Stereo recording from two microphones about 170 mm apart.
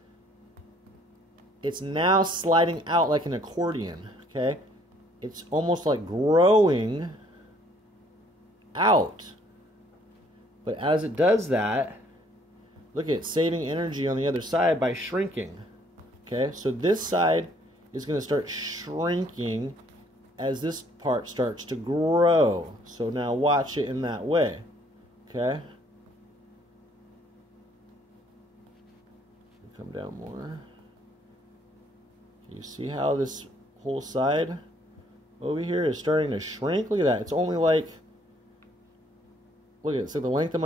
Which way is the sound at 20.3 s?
25° right (ahead or behind).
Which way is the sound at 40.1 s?
25° right (ahead or behind).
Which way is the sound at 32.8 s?
25° right (ahead or behind).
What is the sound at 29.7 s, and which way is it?
Speech, 25° right (ahead or behind).